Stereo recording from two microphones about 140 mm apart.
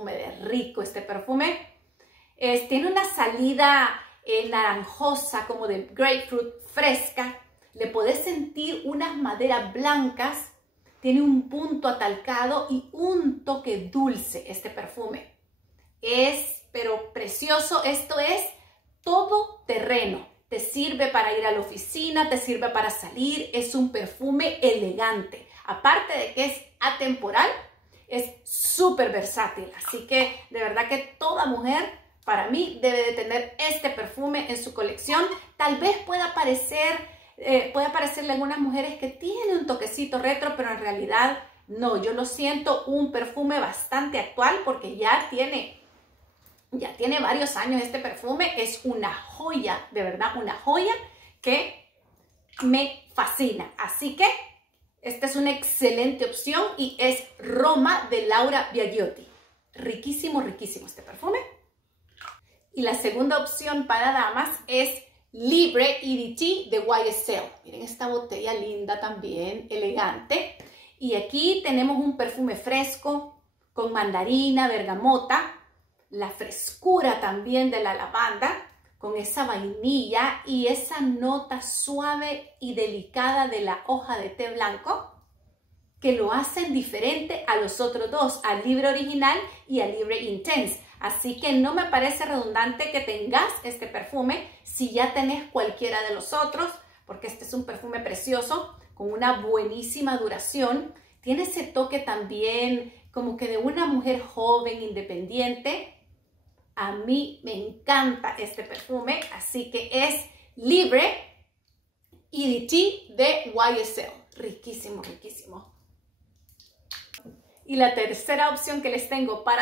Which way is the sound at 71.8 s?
15° right (ahead or behind).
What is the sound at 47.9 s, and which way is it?
A woman's voice, 15° right (ahead or behind).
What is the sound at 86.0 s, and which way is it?
A woman's voice, 15° right (ahead or behind).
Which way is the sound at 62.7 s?
15° right (ahead or behind).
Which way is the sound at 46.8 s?
15° right (ahead or behind).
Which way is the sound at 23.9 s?
20° right (ahead or behind).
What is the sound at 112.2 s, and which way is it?
A woman's voice, 25° right (ahead or behind).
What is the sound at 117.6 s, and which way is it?
Speech, 15° right (ahead or behind).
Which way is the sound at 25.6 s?
15° right (ahead or behind).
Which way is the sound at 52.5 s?
15° right (ahead or behind).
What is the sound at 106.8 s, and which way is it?
Speech, 15° right (ahead or behind).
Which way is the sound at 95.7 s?
10° right (ahead or behind).